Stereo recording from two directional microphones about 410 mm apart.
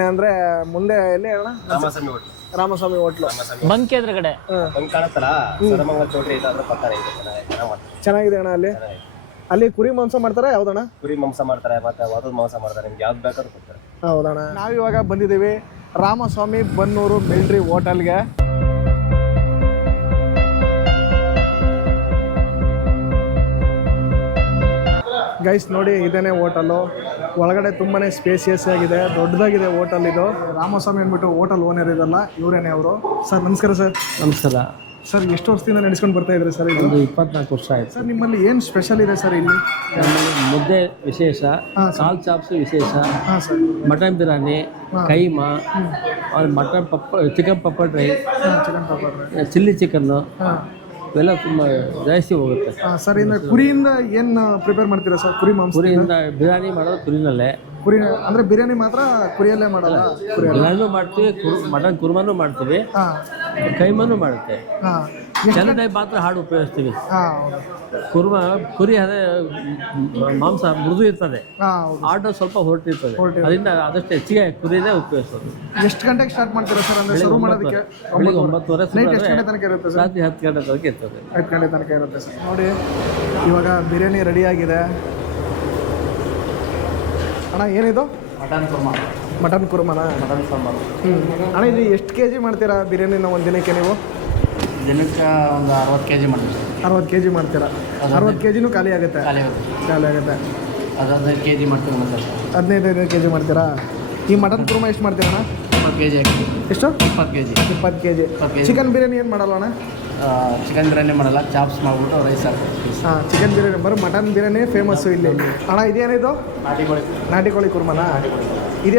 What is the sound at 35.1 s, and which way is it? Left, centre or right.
Speech, left.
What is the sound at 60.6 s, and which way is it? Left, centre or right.
Speech, centre.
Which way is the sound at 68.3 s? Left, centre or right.
Right.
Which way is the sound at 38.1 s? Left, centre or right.
Left.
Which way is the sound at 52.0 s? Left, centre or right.
Right.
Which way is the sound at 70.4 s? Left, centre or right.
Right.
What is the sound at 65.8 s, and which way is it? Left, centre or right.
A man's voice, right.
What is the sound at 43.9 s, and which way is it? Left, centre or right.
A man's voice, right.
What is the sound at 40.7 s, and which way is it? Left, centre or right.
A man's voice, right.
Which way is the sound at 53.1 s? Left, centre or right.
Left.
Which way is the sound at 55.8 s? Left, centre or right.
Right.